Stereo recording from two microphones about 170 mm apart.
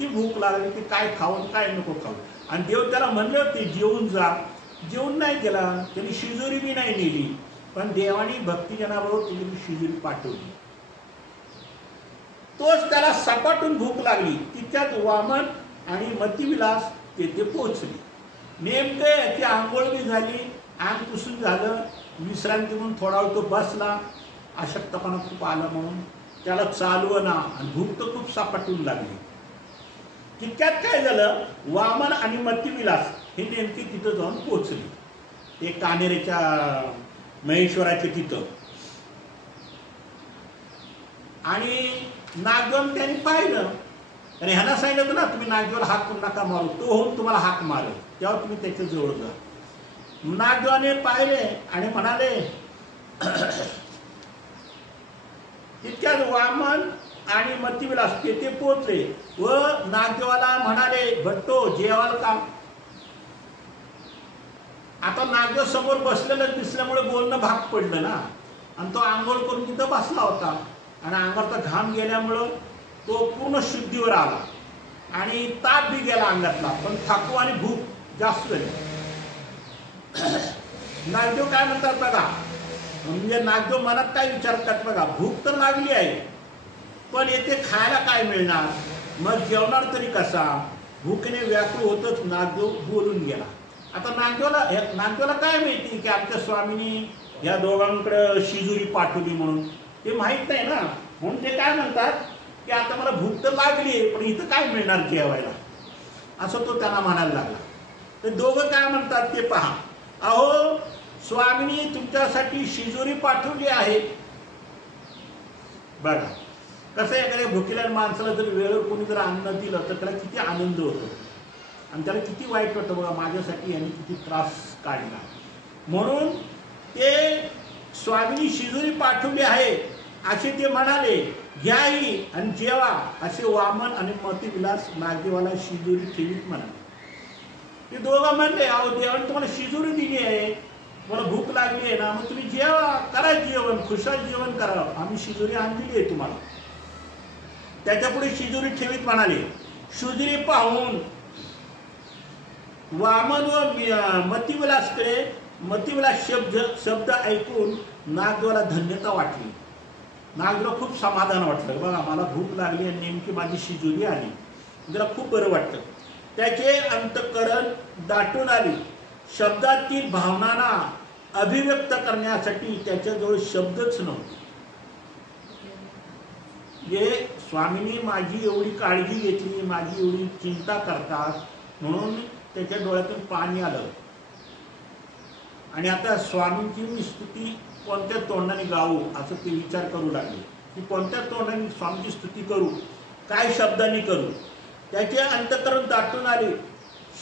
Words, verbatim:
भूक लागली की काय खाऊन काय नको खाऊ, आणि देव त्याला म्हणले होते जेवून जा, जेवून नाही गेला, त्यांनी शिजोरी बी नाही नेली, पण देवाने भक्तिजनाबरोबर तुझी शिजोरी पाठवली. तोच त्याला सपाटून भूक लागली, तिच्यात वामन आणि मतिविलास तेथे पोहोचले. नेमके याची आंघोळ बी झाली, अंग पुसून झालं, विश्रांती म्हणून थोडा वेळ तो बसला, अशक्तपणा खूप आला म्हणून त्याला चालवना, आणि भूक तर खूप सपाटून लागली. तितक्यात काय झालं, वामन आणि मतिविलास हे नेमके तिथं जाऊन पोहोचले, ते कानेरेच्या महेश्वराच्या तिथं. आणि नागदेवाने त्यांनी पाहिलं, आणि ह्यांना सांगितलं होतं ना तुम्ही नागदेवाला हाक नका मारू, तो होऊन तुम्हाला हाक मारेल, तेव्हा तुम्ही त्याच्या जवळ जा. नागदेवाने पाहिले आणि म्हणाले, तितक्यात वामन आणि मतिविलास तेथे पोहोचले व नागदेवाला म्हणाले, भट्टो जेवाल का? आता नागदेव समोर बसलेलं दिसल्यामुळे बोलणं भाग पडलं ना, आणि तो आंघोळ करून तिथं बसला होता, आणि अंगाचा घाम गेल्यामुळं तो पूर्ण शुद्धीवर आला, आणि ताप बी गेला अंगातला, पण थकवा आणि भूक जास्त झाली. नागदेव काय म्हणतात बघा, म्हणजे नागदेव मनात काय विचार करतात बघा, भूक तर लागली आहे, पण येथे खायला काय मिळणार, मग जेवणार तरी कसा? भूकेने व्याकुळ होतच नागदेव बोलून गेला. आता नागदेवाला नागदेवाला काय माहिती की आमच्या स्वामींनी या दोघांकडे शिजुरी पाठवली म्हणून, ते माहीत नाही ना, म्हणून ते काय म्हणतात की आता मला भूक तर लागली आहे, पण इथं काय मिळणार जेवायला, असं तो त्यांना म्हणायला लागला. ते दोघं काय म्हणतात ते पहा. अहो स्वामींनी तुमच्यासाठी शिजुरी पाठवली आहे. बघा कसं एखाद्या भुकेल्या माणसाला जर वेळेवर कोणी जर अन्न दिलं तर त्याला किती आनंद होतो, आणि त्याला किती वाईट वाटतं, बघा माझ्यासाठी यांनी किती त्रास काढला. म्हणून ते स्वामींनी शिजुरी पाठवली आहे असे ते म्हणाले, घ्याही आणि जेवा, असे वामन आणि मतिविलास नागदेवाला शिजुरी ठेवीत म्हणाले. ते दोघं म्हणले, अहो देवाने तुम्हाला शिजुरी दिली आहे, मला भूक लागली आहे ना, मग तुम्ही जेवा, करा जेवण, खुशाल जेवण करा, आम्ही शिजुरी आणलेली आहे तुम्हाला. त्याच्यापुढे शिजुरी ठेवीत म्हणाले. शिजुरी पाहून वामन व मतिविलासकडे मतिविलास शब्द शब्द ऐकून नागदेवाला धन्यता वाटली. नागदेवाला खूप समाधान वाटलं, बघा मला भूक लागली आणि नेमकी माझी शिजुरी आली, त्याला खूप बरं वाटतं. त्याचे अंतःकरण दाटून आली. शब्दातील भावनांना अभिव्यक्त करण्यासाठी त्याच्याजवळ शब्दच नव्हते. हे स्वामींनी माझी एवढी काळजी घेतली, माझी एवढी चिंता करतात, म्हणून त्याच्या डोळ्यातून पाणी आलं. आणि आता स्वामींची मी स्तुती कोणत्या तोंडाने गाऊ असं ते विचार करू लागले की कोणत्या तोंडाने स्वामींची स्तुती करू, काय शब्दांनी करू. त्याचे अंतःकरण दाटून आले.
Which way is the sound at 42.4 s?
20° left (ahead or behind).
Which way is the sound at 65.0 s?
15° left (ahead or behind).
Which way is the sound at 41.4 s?
20° left (ahead or behind).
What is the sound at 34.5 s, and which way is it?
A man's voice, 15° left (ahead or behind).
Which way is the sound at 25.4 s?
15° left (ahead or behind).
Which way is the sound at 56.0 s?
20° left (ahead or behind).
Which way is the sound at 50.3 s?
20° left (ahead or behind).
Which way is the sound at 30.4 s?
20° left (ahead or behind).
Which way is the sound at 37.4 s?
20° left (ahead or behind).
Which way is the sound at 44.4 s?
20° left (ahead or behind).